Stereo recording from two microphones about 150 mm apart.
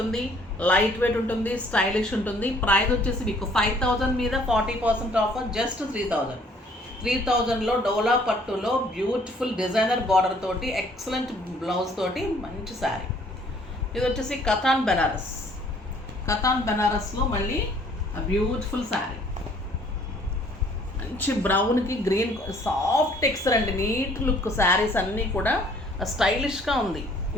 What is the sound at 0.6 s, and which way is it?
A woman's voice, 10° left (ahead or behind).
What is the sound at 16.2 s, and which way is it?
Speech, 20° left (ahead or behind).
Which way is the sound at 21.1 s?
10° left (ahead or behind).